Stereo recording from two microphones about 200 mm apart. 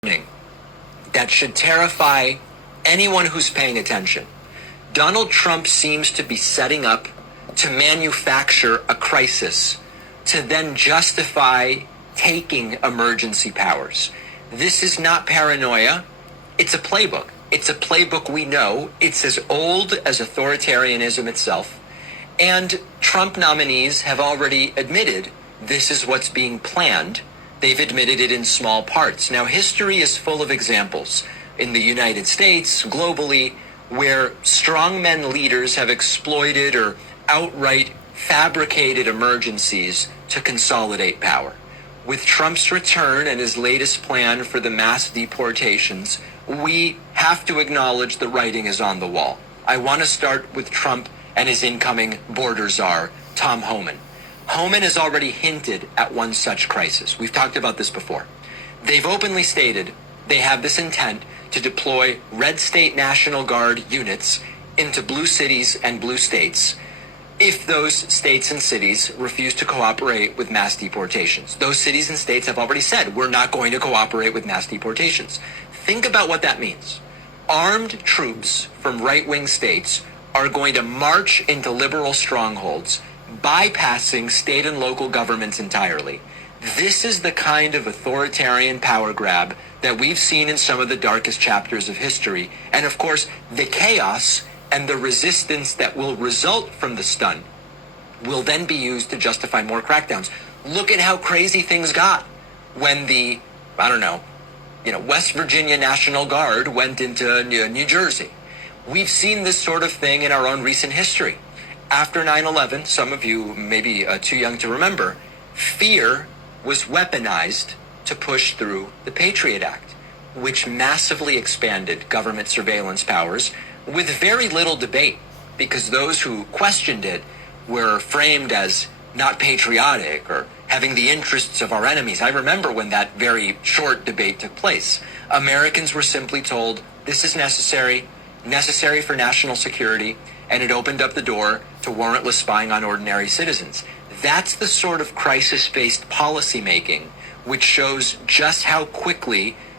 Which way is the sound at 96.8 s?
15° right (ahead or behind).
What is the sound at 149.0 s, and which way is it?
Speech, 5° right (ahead or behind).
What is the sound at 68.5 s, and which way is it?
A man's voice, 10° right (ahead or behind).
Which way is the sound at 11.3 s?
15° right (ahead or behind).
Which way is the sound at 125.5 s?
15° right (ahead or behind).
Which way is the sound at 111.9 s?
10° right (ahead or behind).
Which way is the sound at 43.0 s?
15° right (ahead or behind).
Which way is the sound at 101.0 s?
15° right (ahead or behind).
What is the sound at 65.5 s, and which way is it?
A man's voice, 10° right (ahead or behind).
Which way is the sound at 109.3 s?
10° right (ahead or behind).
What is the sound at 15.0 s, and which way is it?
Speech, 10° right (ahead or behind).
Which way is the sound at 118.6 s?
15° right (ahead or behind).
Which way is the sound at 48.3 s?
10° right (ahead or behind).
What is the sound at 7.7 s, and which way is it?
Speech, 15° right (ahead or behind).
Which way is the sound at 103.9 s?
15° right (ahead or behind).